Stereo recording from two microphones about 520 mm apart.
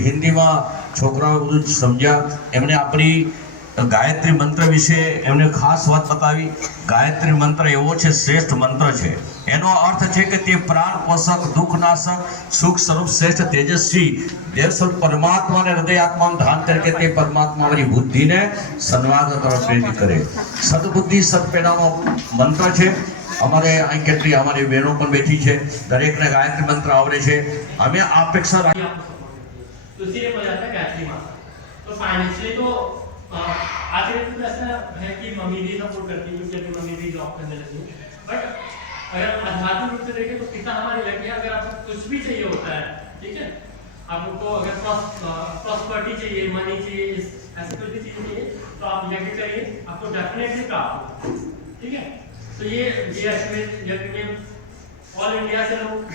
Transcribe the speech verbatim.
હિન્દીમાં છોકરાઓ બધું સમજ્યા. એમને આપણી ગાયત્રી મંત્ર વિશે એમને ખાસ વાત બતાવી. ગાયત્રી મંત્ર એવો છે, શ્રેષ્ઠ મંત્ર છે. એનો અર્થ છે કે તે પ્રાણ પોષક, દુઃખ નાશક, સુખ સ્વરૂપ, શ્રેષ્ઠ, તેજસ્વી દેવ સ્વરૂપ પરમાત્માને હૃદય આત્મામાં ધાન તરીકે તે પરમાત્માની બુદ્ધિને સન્માર્ગ તરફ પ્રેરિત કરે. સદબુદ્ધિ સદપેડાનો મંત્ર છે. અમારે અહીં કેટલી અમારી બહેનો પણ બેઠી છે, દરેકને ગાયત્રી મંત્ર આવડે છે. અમે અપેક્ષા રાખી तो सिर्फ हो जाता है गायत्री माता. तो फाइनेंशियली तो आज भी ऐसा है कि मम्मी भी सपोर्ट करती है, क्योंकि अभी मम्मी भी जॉब करने लगी है. बट अगर आध्यात्मिक रूप से देखें तो पिता हमारे लगे. अगर आपको कुछ भी चाहिए होता है, ठीक है, आपको अगर प्रॉस्पेरिटी चाहिए, मनी चाहिए, ऐसी कोई भी चीज चाहिए, तो आप यज्ञ करिए, आपको डेफिनेटली प्राप्त होगा. ठीक है. तो ये ये यज्ञ में ऑल इंडिया से लोग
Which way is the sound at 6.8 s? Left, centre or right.
Right.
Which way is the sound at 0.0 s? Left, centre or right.
Centre.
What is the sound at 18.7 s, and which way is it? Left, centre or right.
A man's voice, centre.